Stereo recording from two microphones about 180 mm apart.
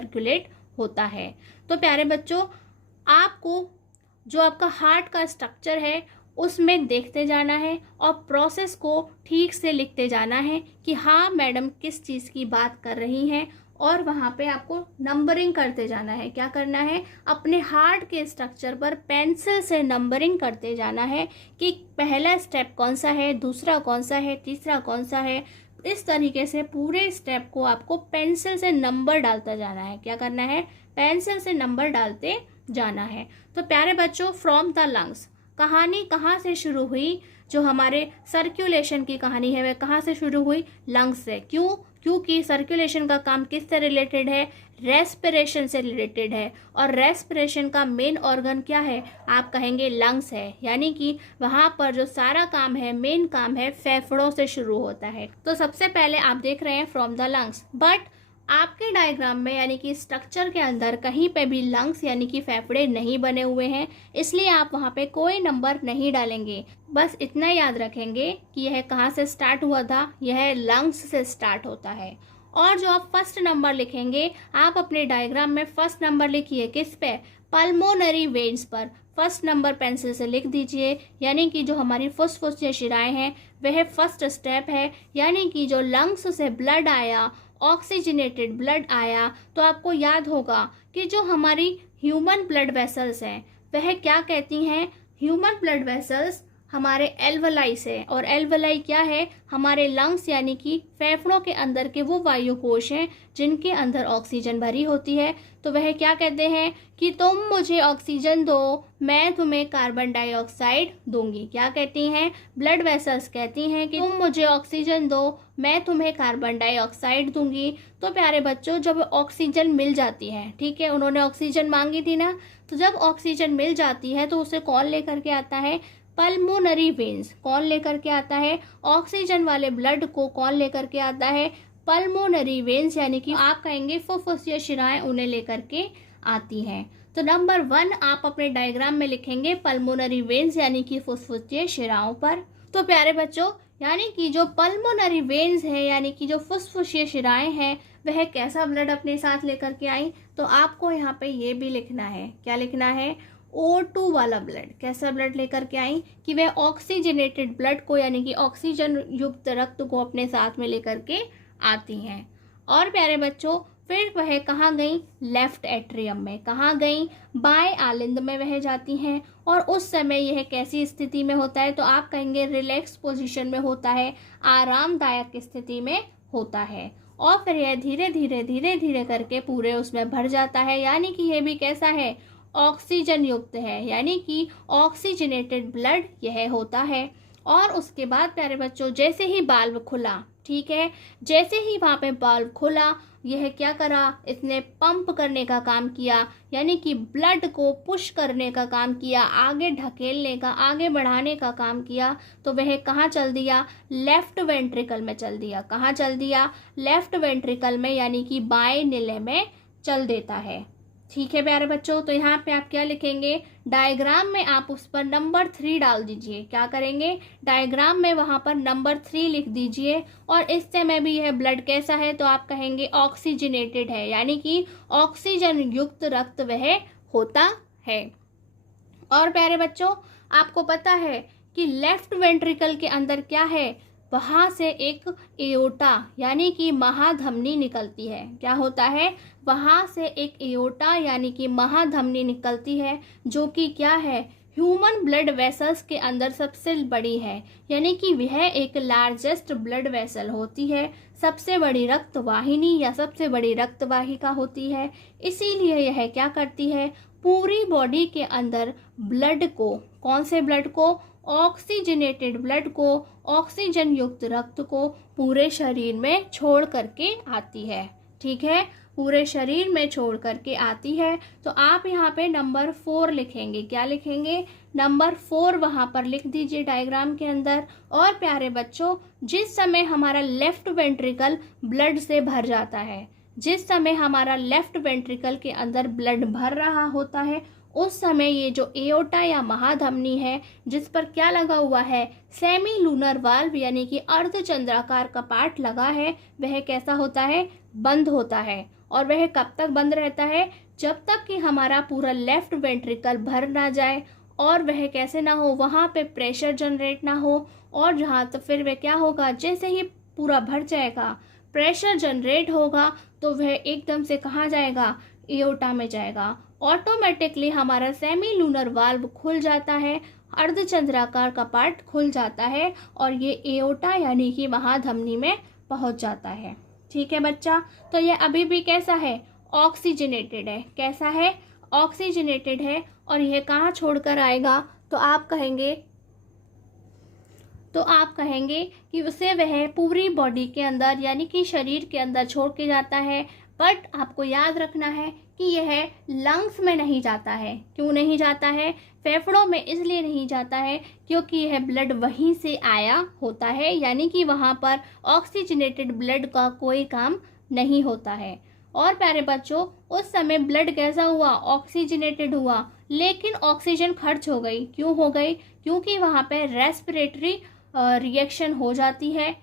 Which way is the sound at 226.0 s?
35° left (ahead or behind).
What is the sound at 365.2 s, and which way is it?
A woman's voice, 30° left (ahead or behind).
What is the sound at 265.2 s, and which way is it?
A woman's voice, 40° left (ahead or behind).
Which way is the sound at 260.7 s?
60° left (ahead or behind).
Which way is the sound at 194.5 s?
70° left (ahead or behind).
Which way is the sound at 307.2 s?
70° left (ahead or behind).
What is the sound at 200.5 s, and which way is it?
A woman's voice, 30° left (ahead or behind).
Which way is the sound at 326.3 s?
40° left (ahead or behind).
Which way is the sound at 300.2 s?
30° left (ahead or behind).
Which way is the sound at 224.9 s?
55° left (ahead or behind).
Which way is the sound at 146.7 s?
30° left (ahead or behind).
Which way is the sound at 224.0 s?
50° left (ahead or behind).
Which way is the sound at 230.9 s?
35° left (ahead or behind).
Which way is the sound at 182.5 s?
55° left (ahead or behind).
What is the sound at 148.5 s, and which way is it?
A woman's voice, 65° left (ahead or behind).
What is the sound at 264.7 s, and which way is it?
Speech, 60° left (ahead or behind).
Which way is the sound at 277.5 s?
35° left (ahead or behind).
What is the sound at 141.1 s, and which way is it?
A woman's voice, 30° left (ahead or behind).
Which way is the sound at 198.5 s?
55° left (ahead or behind).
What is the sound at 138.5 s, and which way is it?
A woman's voice, 35° left (ahead or behind).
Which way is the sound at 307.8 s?
40° left (ahead or behind).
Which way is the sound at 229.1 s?
30° left (ahead or behind).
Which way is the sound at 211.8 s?
35° left (ahead or behind).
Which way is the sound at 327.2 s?
20° left (ahead or behind).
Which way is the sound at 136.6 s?
35° left (ahead or behind).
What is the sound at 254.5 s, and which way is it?
A woman's voice, 35° left (ahead or behind).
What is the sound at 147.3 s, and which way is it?
A woman's voice, 55° left (ahead or behind).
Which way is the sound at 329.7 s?
30° left (ahead or behind).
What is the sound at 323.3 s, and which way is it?
A woman's voice, 30° left (ahead or behind).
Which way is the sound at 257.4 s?
35° left (ahead or behind).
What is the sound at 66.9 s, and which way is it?
A woman's voice, 40° left (ahead or behind).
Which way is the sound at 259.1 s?
35° left (ahead or behind).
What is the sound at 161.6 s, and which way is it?
A woman's voice, 45° left (ahead or behind).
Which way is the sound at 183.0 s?
30° left (ahead or behind).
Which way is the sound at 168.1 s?
25° left (ahead or behind).